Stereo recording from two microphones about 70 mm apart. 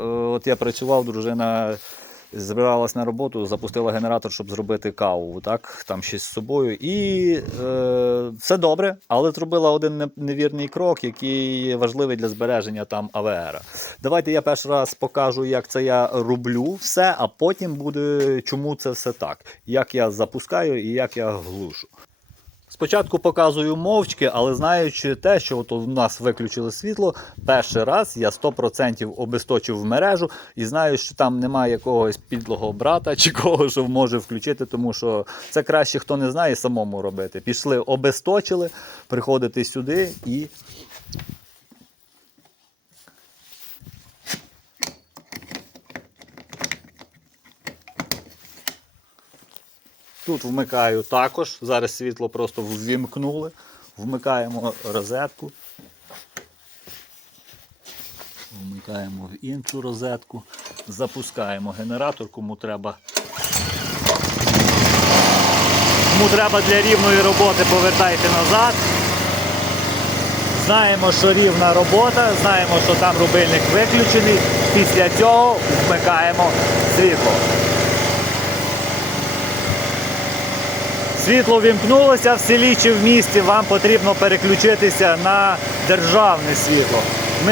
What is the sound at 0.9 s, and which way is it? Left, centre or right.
Speech, right.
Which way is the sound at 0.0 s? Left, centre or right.
Right.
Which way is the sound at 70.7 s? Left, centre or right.
Right.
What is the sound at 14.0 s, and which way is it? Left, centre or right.
Speech, right.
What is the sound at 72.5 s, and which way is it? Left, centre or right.
Speech, right.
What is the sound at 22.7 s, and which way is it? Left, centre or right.
Speech, right.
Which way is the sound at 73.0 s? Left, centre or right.
Right.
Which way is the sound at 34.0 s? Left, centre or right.
Right.